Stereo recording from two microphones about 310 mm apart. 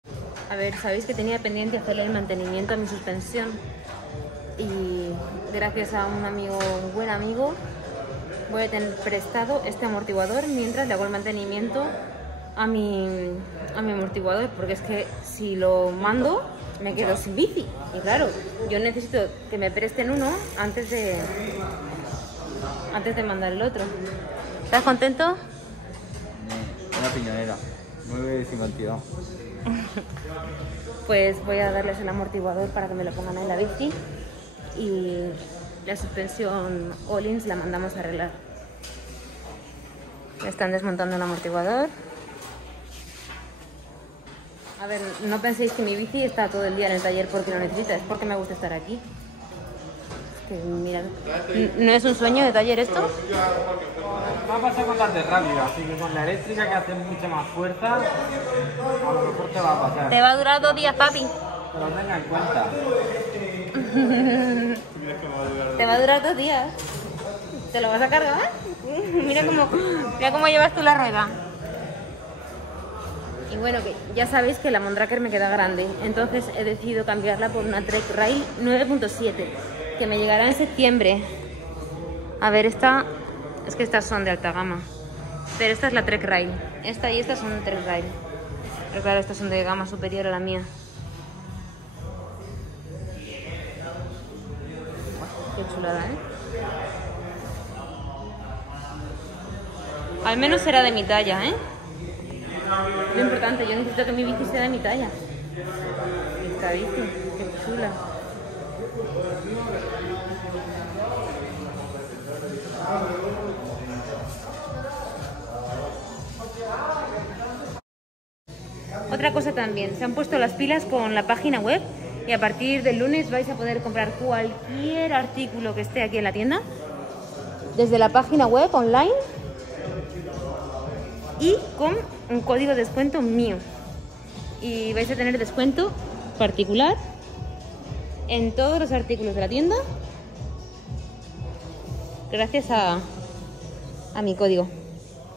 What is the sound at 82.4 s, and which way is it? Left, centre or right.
A woman's voice, centre.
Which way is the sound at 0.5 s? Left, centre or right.
Centre.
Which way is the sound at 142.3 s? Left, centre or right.
Centre.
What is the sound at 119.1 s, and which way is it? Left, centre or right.
A woman's voice, centre.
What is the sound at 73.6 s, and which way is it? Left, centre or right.
A woman's voice, centre.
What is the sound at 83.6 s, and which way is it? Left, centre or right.
A woman's voice, centre.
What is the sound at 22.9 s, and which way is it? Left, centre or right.
A woman's voice, centre.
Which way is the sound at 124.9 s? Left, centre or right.
Centre.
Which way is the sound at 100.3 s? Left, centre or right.
Centre.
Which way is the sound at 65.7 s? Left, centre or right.
Centre.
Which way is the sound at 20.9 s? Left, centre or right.
Centre.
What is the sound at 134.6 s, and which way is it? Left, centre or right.
A woman's voice, centre.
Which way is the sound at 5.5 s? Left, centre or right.
Centre.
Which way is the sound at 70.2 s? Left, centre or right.
Centre.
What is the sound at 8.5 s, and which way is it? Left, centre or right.
A woman's voice, centre.